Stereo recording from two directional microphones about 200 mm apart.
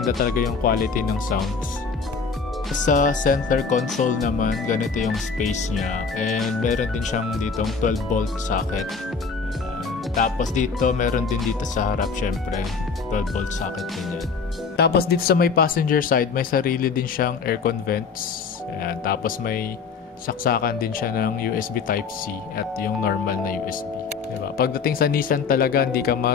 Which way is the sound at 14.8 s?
55° left (ahead or behind).